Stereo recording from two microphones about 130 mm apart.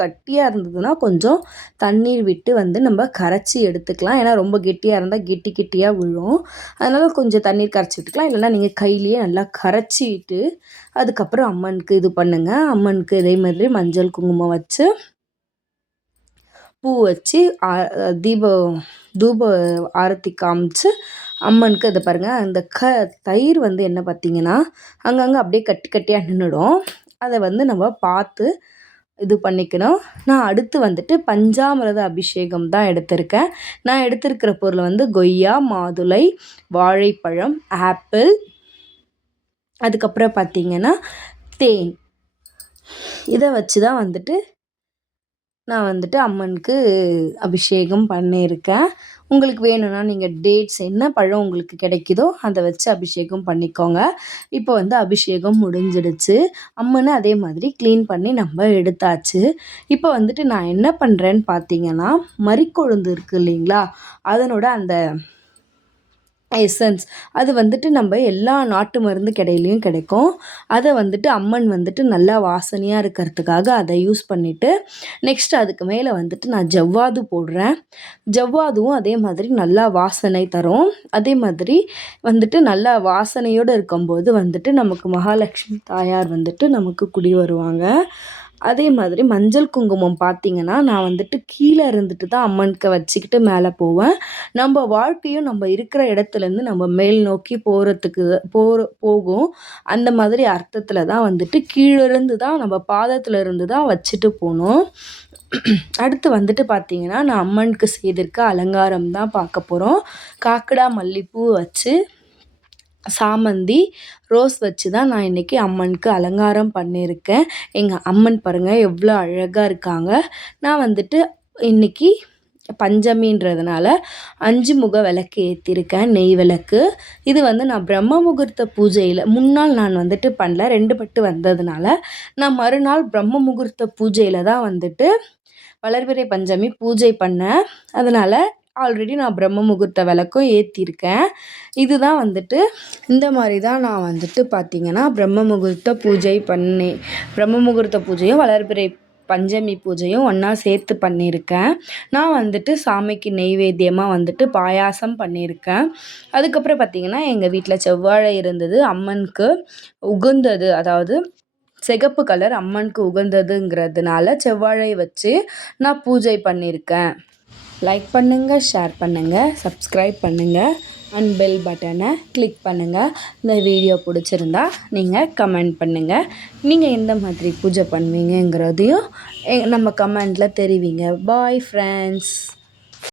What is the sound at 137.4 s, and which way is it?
A woman's voice, 15° right (ahead or behind).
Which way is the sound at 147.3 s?
15° left (ahead or behind).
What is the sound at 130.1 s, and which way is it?
A woman's voice, 15° right (ahead or behind).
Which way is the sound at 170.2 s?
70° right (ahead or behind).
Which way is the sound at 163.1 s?
25° right (ahead or behind).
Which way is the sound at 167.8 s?
40° right (ahead or behind).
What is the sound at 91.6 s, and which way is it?
Speech, 20° right (ahead or behind).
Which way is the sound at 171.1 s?
40° right (ahead or behind).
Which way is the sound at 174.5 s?
15° right (ahead or behind).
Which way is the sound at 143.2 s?
40° right (ahead or behind).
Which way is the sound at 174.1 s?
30° right (ahead or behind).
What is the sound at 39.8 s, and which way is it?
A woman's voice, 15° right (ahead or behind).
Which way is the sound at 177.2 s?
30° right (ahead or behind).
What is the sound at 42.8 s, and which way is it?
Speech, 35° right (ahead or behind).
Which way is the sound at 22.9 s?
25° right (ahead or behind).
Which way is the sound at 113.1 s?
5° right (ahead or behind).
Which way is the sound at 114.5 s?
5° right (ahead or behind).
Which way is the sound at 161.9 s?
20° right (ahead or behind).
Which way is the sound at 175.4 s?
5° right (ahead or behind).